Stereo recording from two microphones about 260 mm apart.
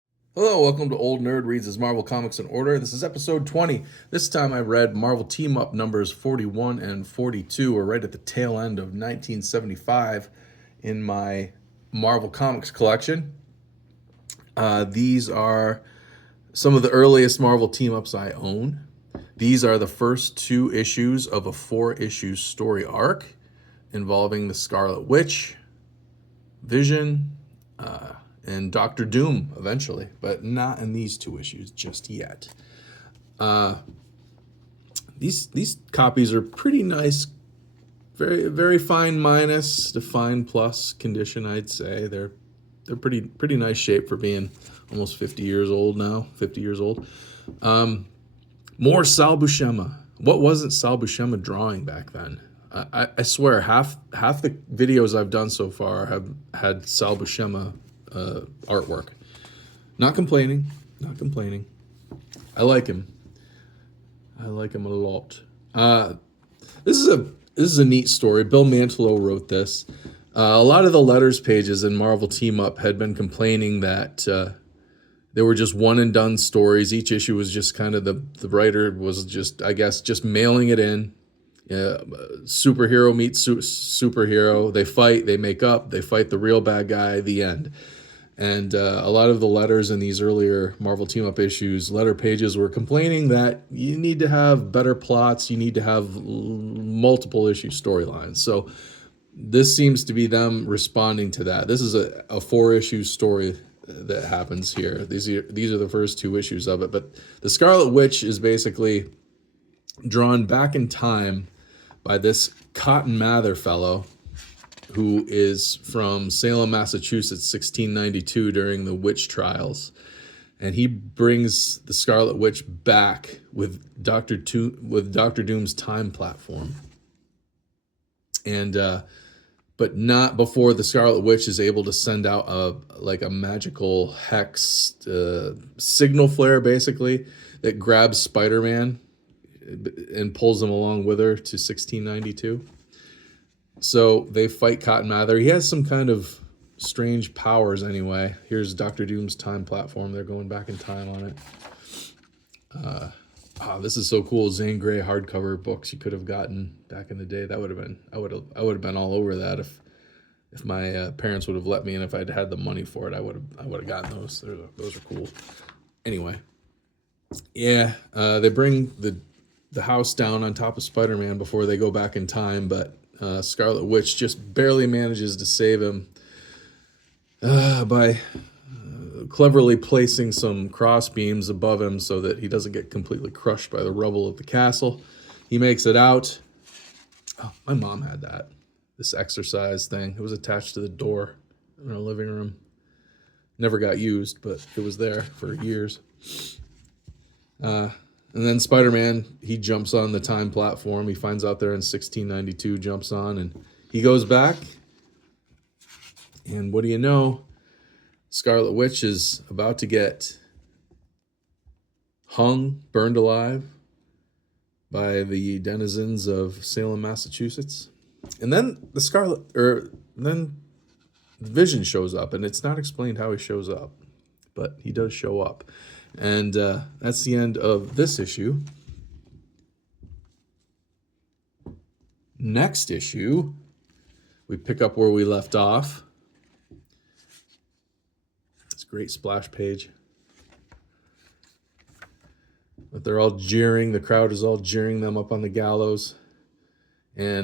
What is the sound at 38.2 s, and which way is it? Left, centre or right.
Speech, left.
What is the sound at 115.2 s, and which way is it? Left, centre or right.
Speech, centre.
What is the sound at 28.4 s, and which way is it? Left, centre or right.
Speech, left.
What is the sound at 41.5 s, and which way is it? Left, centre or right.
Speech, centre.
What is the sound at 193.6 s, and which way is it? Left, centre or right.
Speech, centre.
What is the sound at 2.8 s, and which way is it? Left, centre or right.
Speech, centre.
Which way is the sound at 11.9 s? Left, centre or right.
Centre.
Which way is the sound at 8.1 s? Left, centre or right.
Centre.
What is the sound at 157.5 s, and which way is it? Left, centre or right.
Speech, centre.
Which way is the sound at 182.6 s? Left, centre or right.
Centre.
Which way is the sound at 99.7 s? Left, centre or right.
Centre.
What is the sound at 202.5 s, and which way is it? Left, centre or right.
Speech, centre.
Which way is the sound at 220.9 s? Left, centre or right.
Centre.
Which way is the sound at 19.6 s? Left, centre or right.
Left.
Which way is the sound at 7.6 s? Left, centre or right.
Left.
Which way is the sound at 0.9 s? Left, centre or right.
Centre.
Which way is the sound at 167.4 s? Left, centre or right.
Centre.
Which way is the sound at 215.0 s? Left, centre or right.
Centre.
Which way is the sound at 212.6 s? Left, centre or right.
Centre.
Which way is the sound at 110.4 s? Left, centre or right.
Centre.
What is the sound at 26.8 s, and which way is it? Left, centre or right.
Speech, left.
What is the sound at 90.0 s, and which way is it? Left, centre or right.
Speech, centre.